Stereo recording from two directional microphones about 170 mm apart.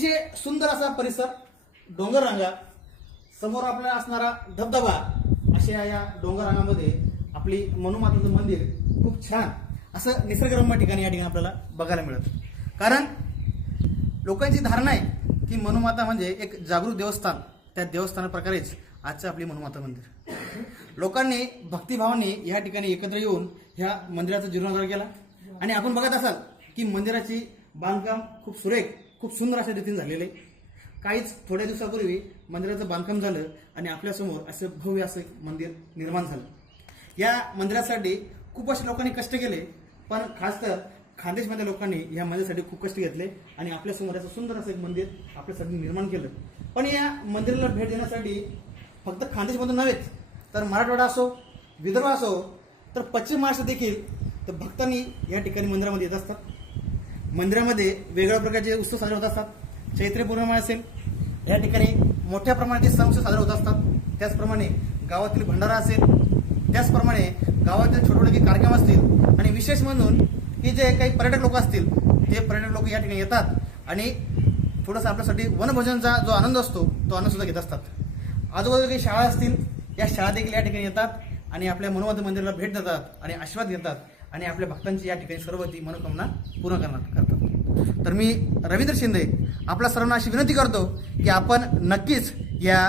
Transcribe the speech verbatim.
सुंदर असा परिसर, डोंगररांगा, समोर आपल्याला असणारा धबधबा, अशा या डोंगररांगामध्ये आपली मनुमाताचं मंदिर खूप छान असं निसर्गरम्य ठिकाणी या ठिकाणी आपल्याला बघायला मिळतं. कारण लोकांची धारणा आहे की मनुमाता म्हणजे एक जागृत देवस्थान, त्या देवस्थानाप्रकारेच आजचं आपली मनुमाता मंदिर. लोकांनी भक्तिभावाने या ठिकाणी एकत्र येऊन ह्या मंदिराचा जीर्णोद्धार केला आणि आपण बघत असाल की मंदिराची बांधकाम खूप सुरेख, खूप सुंदर अशा रीतीने झालेलं आहे. काहीच थोड्या दिवसापूर्वी मंदिराचं बांधकाम झालं आणि आपल्यासमोर असं भव्य असं मंदिर निर्माण झालं. या मंदिरासाठी खूप अशा लोकांनी कष्ट केले, पण खास तर खानदेशमधल्या लोकांनी या मंदिरासाठी खूप कष्ट घेतले आणि आपल्यासमोर असं सुंदर असं एक मंदिर आपल्यासाठी निर्माण केलं. पण या मंदिराला भेट देण्यासाठी फक्त खानदेशमधून नव्हेच तर मराठवाडा असो, विदर्भ असो, तर पश्चिम महाराष्ट्र देखील तर भक्तांनी या ठिकाणी मंदिरामध्ये येत असतात. मंदिरामध्ये वेगवेगळ्या प्रकारचे उत्सव साजरे होत असतात. चैत्री पौर्णिमा असेल, या ठिकाणी मोठ्या प्रमाणात सण उत्सव साजरे होत असतात. त्याचप्रमाणे गावातील भंडारा असेल, त्याचप्रमाणे गावातील छोटे मोठे कार्यक्रम असतील आणि विशेष म्हणून की जे काही पर्यटक लोक असतील ते पर्यटक लोक या ठिकाणी येतात आणि थोडंसं आपल्यासाठी वनभोजनाचा जो आनंद असतो तो आनंद सुद्धा घेत असतात. आजूबाजूला काही शाळा असतील, या शाळा देखील या ठिकाणी येतात आणि आपल्या मनुमाता मंदिराला भेट देतात आणि आशीर्वाद घेतात आणि आपल्या भक्तांची या ठिकाणी सर्व ती मनोकामना पूर्ण करणार करतात. तर मी रवींद्र शिंदे आपल्या सर्वांना अशी विनंती करतो की आपण नक्कीच या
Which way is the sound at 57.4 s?
50° right (ahead or behind).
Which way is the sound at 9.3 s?
50° left (ahead or behind).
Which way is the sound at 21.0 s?
Centre (ahead or behind).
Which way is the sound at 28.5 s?
60° right (ahead or behind).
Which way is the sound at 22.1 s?
50° right (ahead or behind).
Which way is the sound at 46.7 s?
50° right (ahead or behind).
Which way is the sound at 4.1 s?
30° left (ahead or behind).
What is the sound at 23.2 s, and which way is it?
Speech, 70° right (ahead or behind).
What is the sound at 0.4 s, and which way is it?
A woman's voice, 45° left (ahead or behind).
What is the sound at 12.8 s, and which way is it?
A man's voice, centre (ahead or behind).